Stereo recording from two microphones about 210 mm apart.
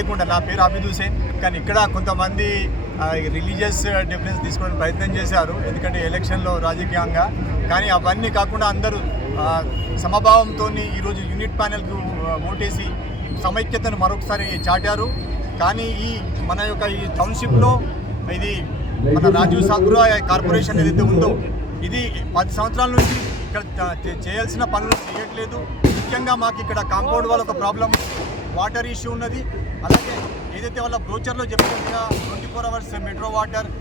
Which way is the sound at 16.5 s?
5° right (ahead or behind).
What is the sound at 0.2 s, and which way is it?
Speech, 20° left (ahead or behind).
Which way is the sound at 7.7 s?
20° left (ahead or behind).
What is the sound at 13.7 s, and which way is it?
Speech, 20° left (ahead or behind).